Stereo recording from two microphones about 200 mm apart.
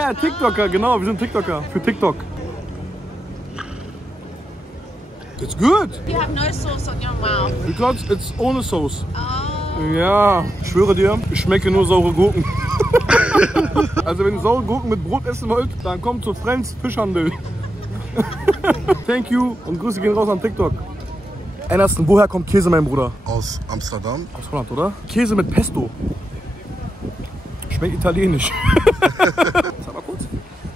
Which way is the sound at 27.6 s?
5° right (ahead or behind).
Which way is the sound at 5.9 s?
30° left (ahead or behind).